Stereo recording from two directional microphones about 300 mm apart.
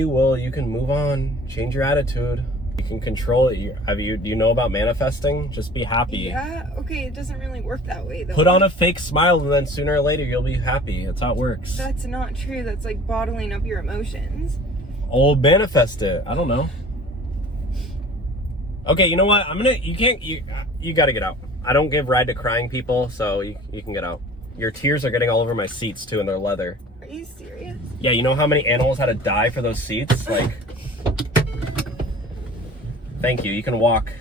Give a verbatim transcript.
Well, you can move on, change your attitude. You can control it. You, have you, do you know about manifesting? Just be happy. Yeah, okay, it doesn't really work that way though. Put on a fake smile and then sooner or later you'll be happy. That's how it works. That's not true. That's like bottling up your emotions. Oh, manifest it. I don't know. Okay, you know what? I'm gonna, you can't, you, you gotta get out. I don't give ride to crying people, so you, you can get out. Your tears are getting all over my seats too, and they're leather. Are you serious? Yeah, you know how many animals had to die for those seats? Like, thank you. You can walk.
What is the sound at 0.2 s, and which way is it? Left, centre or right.
Speech, centre.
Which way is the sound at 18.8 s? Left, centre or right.
Centre.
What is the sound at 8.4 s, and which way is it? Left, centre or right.
Speech, centre.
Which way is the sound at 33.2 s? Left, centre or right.
Centre.